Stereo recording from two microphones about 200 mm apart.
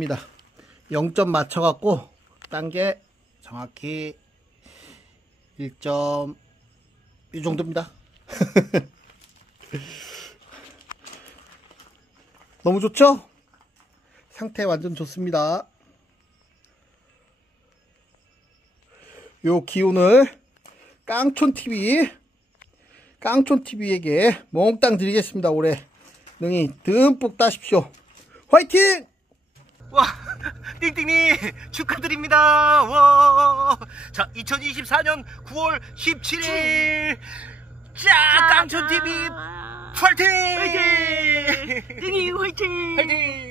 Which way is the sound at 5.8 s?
5° right (ahead or behind).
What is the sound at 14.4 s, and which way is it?
Speech, 5° left (ahead or behind).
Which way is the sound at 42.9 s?
25° right (ahead or behind).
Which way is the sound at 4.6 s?
Centre (ahead or behind).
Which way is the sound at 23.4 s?
5° left (ahead or behind).